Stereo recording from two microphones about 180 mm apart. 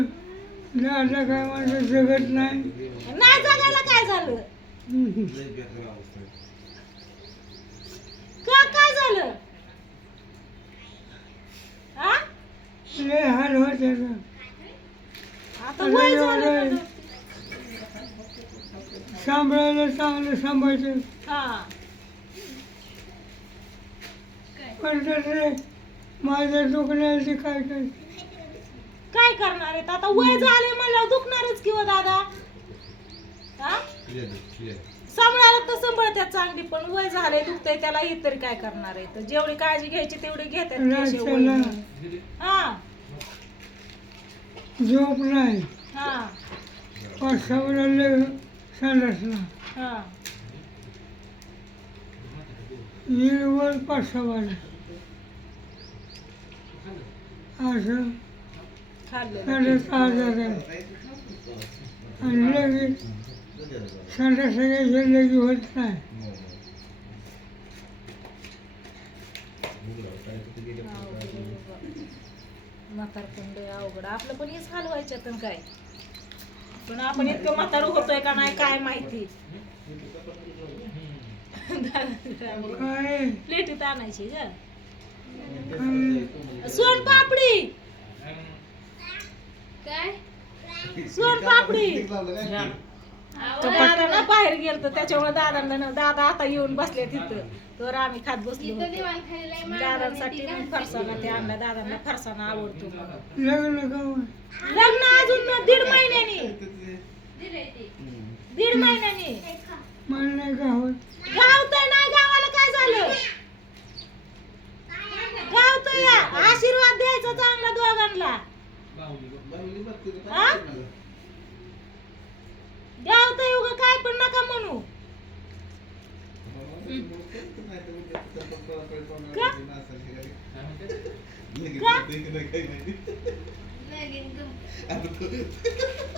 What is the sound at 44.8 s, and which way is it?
A man's voice, 5° right (ahead or behind).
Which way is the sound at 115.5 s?
20° left (ahead or behind).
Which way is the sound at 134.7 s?
70° left (ahead or behind).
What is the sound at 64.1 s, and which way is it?
Speech, 5° right (ahead or behind).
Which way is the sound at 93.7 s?
40° right (ahead or behind).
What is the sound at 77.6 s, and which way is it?
Speech, 30° left (ahead or behind).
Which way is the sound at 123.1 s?
15° left (ahead or behind).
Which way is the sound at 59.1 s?
15° left (ahead or behind).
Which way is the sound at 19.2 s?
5° right (ahead or behind).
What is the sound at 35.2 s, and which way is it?
A woman's voice, 20° left (ahead or behind).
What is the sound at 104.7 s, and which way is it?
A child's voice, 15° left (ahead or behind).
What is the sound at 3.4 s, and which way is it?
A child's voice, 20° left (ahead or behind).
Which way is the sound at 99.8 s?
20° left (ahead or behind).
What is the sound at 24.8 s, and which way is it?
A man's voice, 10° right (ahead or behind).